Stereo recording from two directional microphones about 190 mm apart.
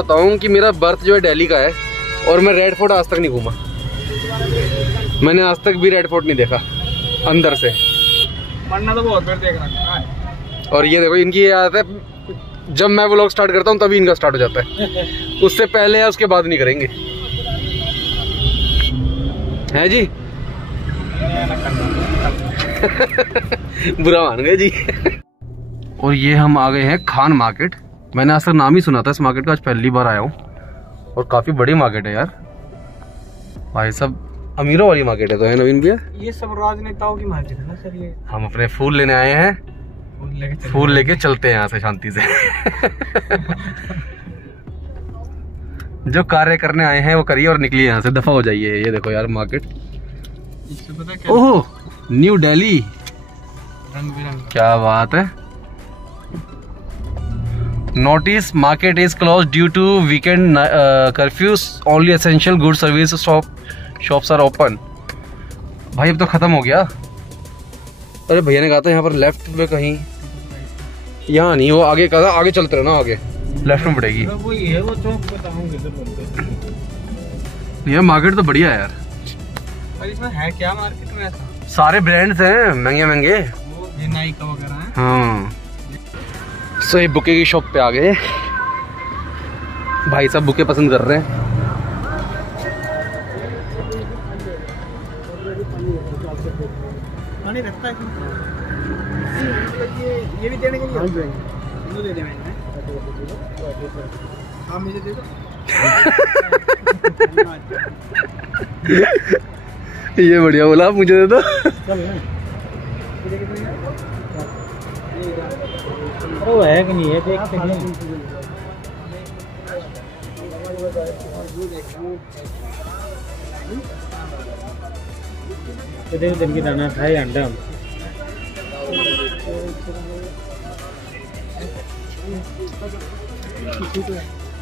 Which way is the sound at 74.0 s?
20° left (ahead or behind).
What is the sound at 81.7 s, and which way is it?
Speech, 10° left (ahead or behind).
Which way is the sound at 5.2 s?
35° left (ahead or behind).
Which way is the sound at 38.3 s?
35° left (ahead or behind).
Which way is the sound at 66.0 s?
15° left (ahead or behind).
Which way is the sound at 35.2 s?
70° left (ahead or behind).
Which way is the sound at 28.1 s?
30° left (ahead or behind).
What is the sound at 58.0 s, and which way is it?
Speech, 10° left (ahead or behind).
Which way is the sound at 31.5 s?
5° left (ahead or behind).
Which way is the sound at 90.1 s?
10° left (ahead or behind).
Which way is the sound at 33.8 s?
20° left (ahead or behind).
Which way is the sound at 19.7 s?
35° left (ahead or behind).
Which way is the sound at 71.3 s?
35° left (ahead or behind).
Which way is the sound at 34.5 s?
40° left (ahead or behind).